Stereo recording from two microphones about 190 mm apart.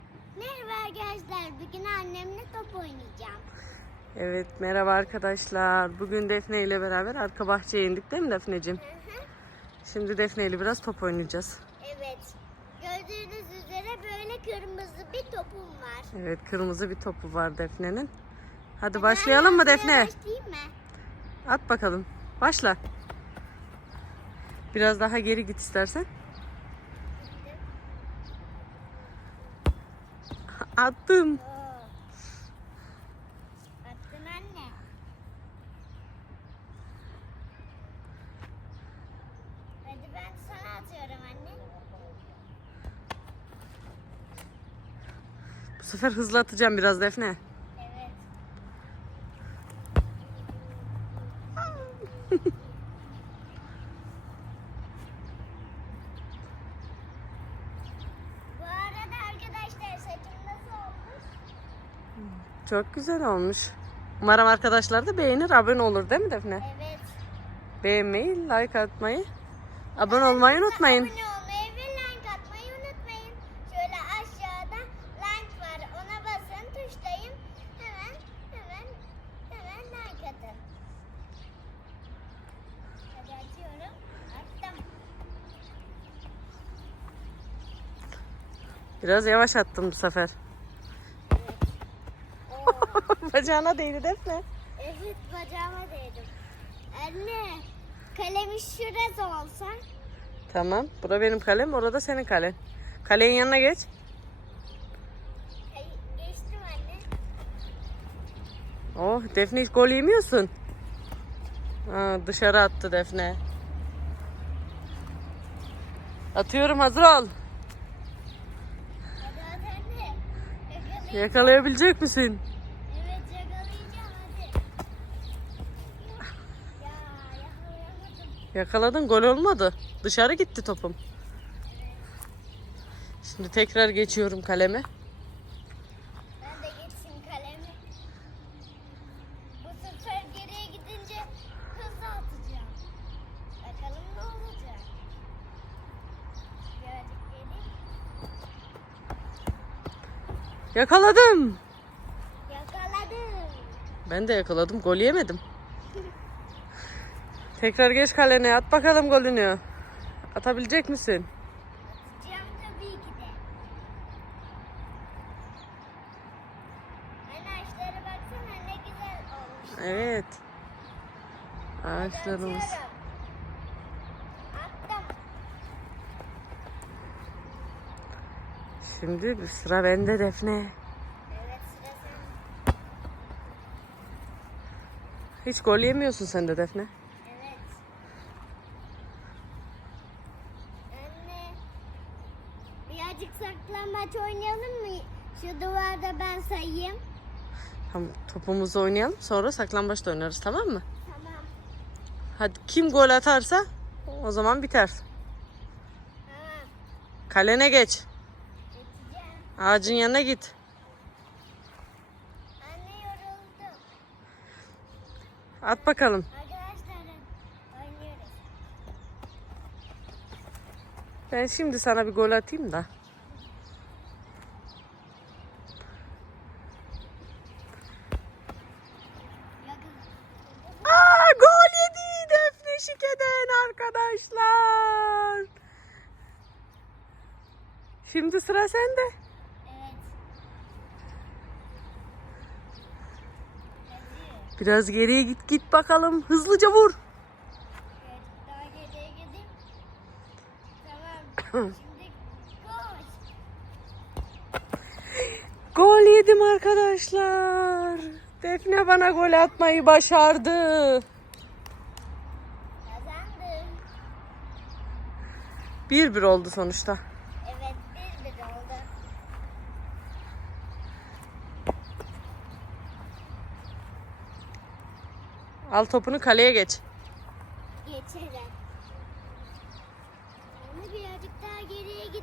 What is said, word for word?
Merhaba arkadaşlar. Bugün annemle top oynayacağım. Evet, merhaba arkadaşlar. Bugün Defne ile beraber arka bahçeye indik değil mi Defneciğim? Hı hı. Şimdi Defne ile biraz top oynayacağız. Evet. Gördüğünüz üzere böyle kırmızı bir topum var. Evet, kırmızı bir topu var Defne'nin. Hadi ben başlayalım mı Defne? Başlayayım mı? At bakalım. Başla. Biraz daha geri git istersen. Attım. Oo. Attın anne. Hadi ben sana atıyorum anne. Bu sefer hızlı atacağım biraz Defne. Evet. Çok güzel olmuş. Umarım arkadaşlar da beğenir, abone olur değil mi Defne? Evet. Beğenmeyi, like atmayı, abone olmayı unutmayın. Abone olmayı ve like atmayı unutmayın. Şöyle aşağıda like var, ona basın, tuşlayın. Hemen, hemen, hemen like atın. Hadi atıyorum. Attım. Biraz yavaş attım bu sefer. Bacağına değdi Defne. Evet, bacağıma değdim. Anne, kalemi şurası olsa. Tamam, bura benim kalem, orada senin kalen. Kalenin yanına geç. Ay, geçtim anne. Oh, Defne hiç gol yemiyorsun. Aa, dışarı attı Defne. Atıyorum, hazır ol. Hadi anne. Yakalayabilecek misin? Yakaladın, gol olmadı. Dışarı gitti topum. Şimdi tekrar geçiyorum kaleme. Ben de geçeyim kalemi. Bu sefer geriye gidince hızlı atacağım. Bakalım ne olacak. Birazcık geleyim. Yakaladım. Yakaladım. Ben de yakaladım, gol yemedim. Tekrar geç kalene, at bakalım golünü. Atabilecek misin? Atacağım tabii ki de. Anne, ağaçlara baksana, ne güzel olmuş. Evet. Ağaçlarımız. Attım. Şimdi sıra bende Defne. Evet, sıra sende. Hiç gol yemiyorsun sen de Defne. Birazcık saklambaç oynayalım mı? Şu duvarda ben sayayım. Tamam, topumuzu oynayalım, sonra saklambaç da oynarız, tamam mı? Tamam. Hadi kim gol atarsa o zaman biter. Tamam. Kalene geç. Geçeceğim. Ağacın yanına git. Anne, yoruldum. At bakalım. Ben şimdi sana bir gol atayım da. Aa, gol yedi Defne Şike'den arkadaşlar. Şimdi sıra sende. Evet. Biraz geriye git git bakalım. Hızlıca vur. Şimdi koş. Gol yedim arkadaşlar. Defne bana gol atmayı başardı. Kazandım. Bir bir oldu sonuçta. Evet, bir bir oldu. Al topunu, kaleye geç. Geçelim. Birazcık daha geriye git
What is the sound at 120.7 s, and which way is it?
Vehicle, centre (ahead or behind).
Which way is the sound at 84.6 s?
Centre (ahead or behind).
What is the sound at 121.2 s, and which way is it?
Speech, 15° left (ahead or behind).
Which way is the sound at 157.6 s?
10° left (ahead or behind).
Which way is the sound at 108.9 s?
10° left (ahead or behind).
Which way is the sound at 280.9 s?
Centre (ahead or behind).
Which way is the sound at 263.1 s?
10° left (ahead or behind).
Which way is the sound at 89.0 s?
15° left (ahead or behind).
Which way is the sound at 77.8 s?
Centre (ahead or behind).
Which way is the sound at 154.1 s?
20° left (ahead or behind).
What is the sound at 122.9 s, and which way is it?
Vehicle, centre (ahead or behind).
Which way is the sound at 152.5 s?
10° left (ahead or behind).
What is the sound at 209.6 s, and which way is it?
Speech, 20° left (ahead or behind).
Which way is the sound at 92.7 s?
10° left (ahead or behind).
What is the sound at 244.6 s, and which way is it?
Speech, 15° left (ahead or behind).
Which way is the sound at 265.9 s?
15° left (ahead or behind).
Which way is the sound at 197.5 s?
15° left (ahead or behind).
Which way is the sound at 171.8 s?
10° left (ahead or behind).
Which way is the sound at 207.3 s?
15° left (ahead or behind).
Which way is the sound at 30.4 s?
10° left (ahead or behind).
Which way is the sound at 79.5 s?
Centre (ahead or behind).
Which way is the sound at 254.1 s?
5° left (ahead or behind).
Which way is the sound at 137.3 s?
5° left (ahead or behind).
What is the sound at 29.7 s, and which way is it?
Basketball bounce, centre (ahead or behind).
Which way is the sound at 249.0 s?
Centre (ahead or behind).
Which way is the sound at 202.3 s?
20° left (ahead or behind).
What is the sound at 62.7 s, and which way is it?
Speech, 10° left (ahead or behind).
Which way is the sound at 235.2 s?
10° left (ahead or behind).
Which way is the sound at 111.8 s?
15° left (ahead or behind).